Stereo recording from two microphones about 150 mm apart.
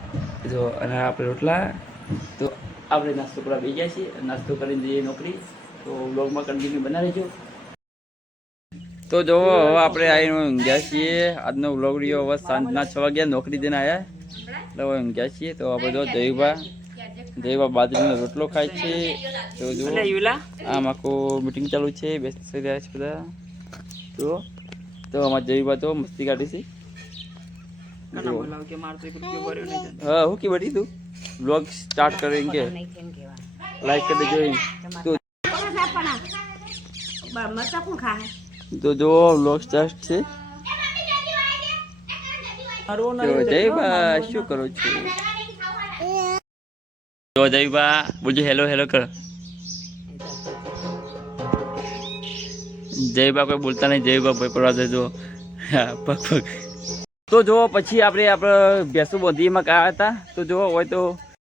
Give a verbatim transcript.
જો અને આપણે રોટલા તો આપણે નાસ્તો કરવા બેસી ગયા છીએ, નાસ્તો કરીને જઈએ નોકરી. તો બ્લોગમાં કન્ટિન્યુ બનાવી રહેજો. તો જો હવે આપણે આવીને ઊંઘ્યા છીએ. આજનો બ્લોગ રહ્યો હવે સાંજના છ વાગ્યા નોકરી દઈને આવ્યા એટલે હવે ઊંઘ્યા છીએ. તો આપણે જો જયુભા જયુભા બાજરીનો રોટલો ખાય છે. તો જો આમ આખું મીટિંગ ચાલુ છે, બેસી રહ્યા છે બધા. તો તો અમારા જયુભા તો મસ્તી કાઢી છે. હા હું કે બધી તું બ્લોગ સ્ટાર્ટ કરે કે લાઈક કરી દેજો. તો જો બ્લોગ સ્ટાર્ટ છે. જયુભા શું કરો છો? તો જયુભા બોલજો હેલો હેલો કર. જયુભા કોઈ બોલતા નહીં. જયુભા ભાઈ પડવા દેજો પગ પગ. તો જો પછી આપણે આપણે ભેંસો બોધીમાં ગયા હતા. તો જો હોય તો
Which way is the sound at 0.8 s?
5° left (ahead or behind).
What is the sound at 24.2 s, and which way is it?
Speech, 25° right (ahead or behind).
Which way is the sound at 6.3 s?
10° left (ahead or behind).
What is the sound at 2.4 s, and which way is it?
A man's voice, 20° left (ahead or behind).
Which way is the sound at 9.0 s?
Centre (ahead or behind).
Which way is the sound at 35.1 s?
15° left (ahead or behind).